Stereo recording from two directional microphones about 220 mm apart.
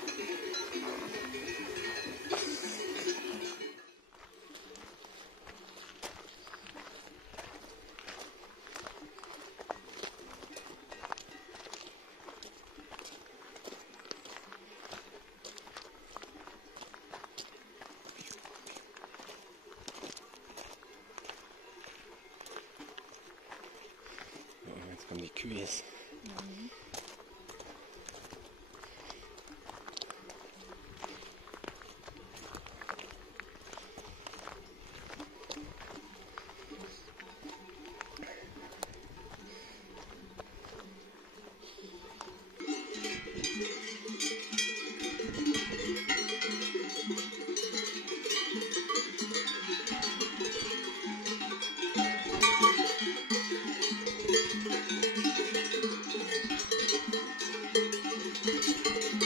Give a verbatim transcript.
Jetzt kommen die Kühe. Mhm.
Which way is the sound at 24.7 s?
30° right (ahead or behind).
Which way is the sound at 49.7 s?
50° left (ahead or behind).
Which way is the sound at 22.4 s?
30° right (ahead or behind).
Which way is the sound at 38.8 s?
25° right (ahead or behind).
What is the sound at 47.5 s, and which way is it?
Cowbell, 45° left (ahead or behind).